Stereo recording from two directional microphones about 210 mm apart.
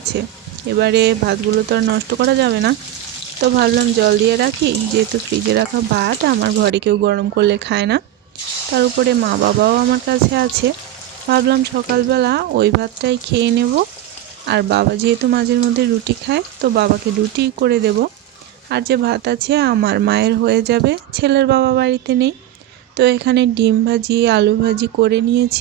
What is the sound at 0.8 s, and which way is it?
Speech, 55° right (ahead or behind).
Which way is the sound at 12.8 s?
50° right (ahead or behind).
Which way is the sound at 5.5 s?
50° right (ahead or behind).